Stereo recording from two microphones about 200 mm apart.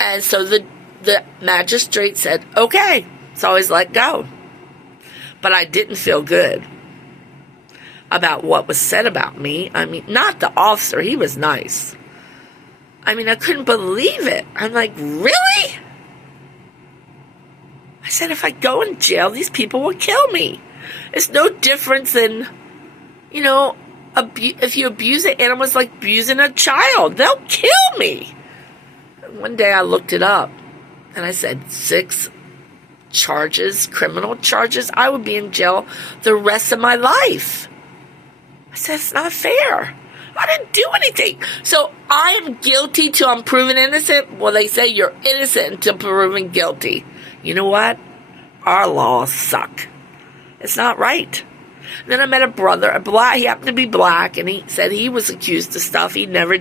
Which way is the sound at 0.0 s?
20° right (ahead or behind).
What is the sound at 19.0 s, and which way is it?
A woman's voice, 10° right (ahead or behind).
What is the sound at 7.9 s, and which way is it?
Speech, 15° right (ahead or behind).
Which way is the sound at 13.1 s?
15° right (ahead or behind).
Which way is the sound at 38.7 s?
15° right (ahead or behind).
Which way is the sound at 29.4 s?
15° right (ahead or behind).